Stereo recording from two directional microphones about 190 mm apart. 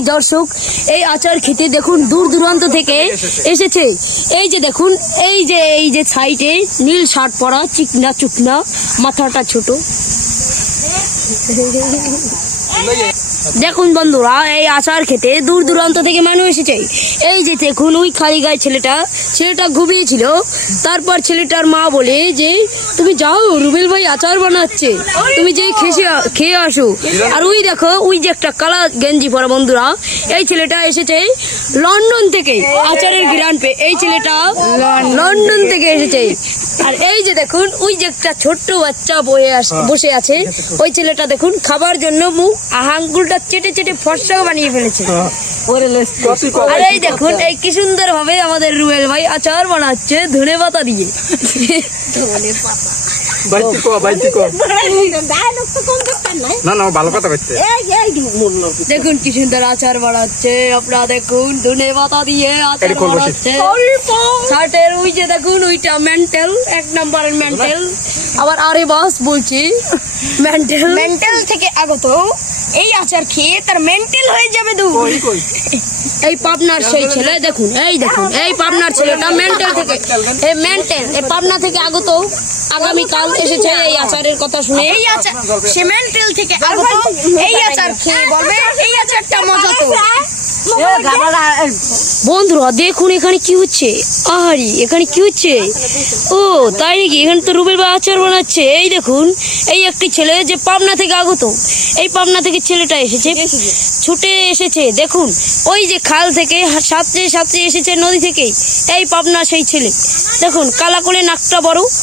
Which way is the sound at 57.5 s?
35° left (ahead or behind).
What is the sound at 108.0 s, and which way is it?
Speech, 5° right (ahead or behind).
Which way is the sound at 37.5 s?
5° right (ahead or behind).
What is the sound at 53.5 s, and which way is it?
A woman's voice, 15° right (ahead or behind).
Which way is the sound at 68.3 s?
25° right (ahead or behind).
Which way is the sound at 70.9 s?
50° right (ahead or behind).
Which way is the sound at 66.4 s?
40° right (ahead or behind).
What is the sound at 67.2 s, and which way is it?
Speech, 35° right (ahead or behind).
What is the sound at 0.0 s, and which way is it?
Speech, 20° left (ahead or behind).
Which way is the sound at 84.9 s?
60° right (ahead or behind).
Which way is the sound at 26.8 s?
25° right (ahead or behind).